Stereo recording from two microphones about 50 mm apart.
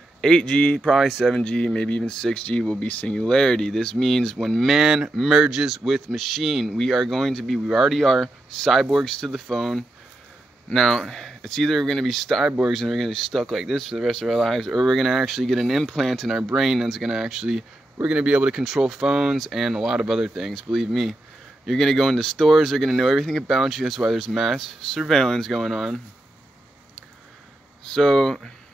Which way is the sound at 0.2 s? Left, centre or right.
Centre.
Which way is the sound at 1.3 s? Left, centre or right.
Centre.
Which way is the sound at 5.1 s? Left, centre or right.
Centre.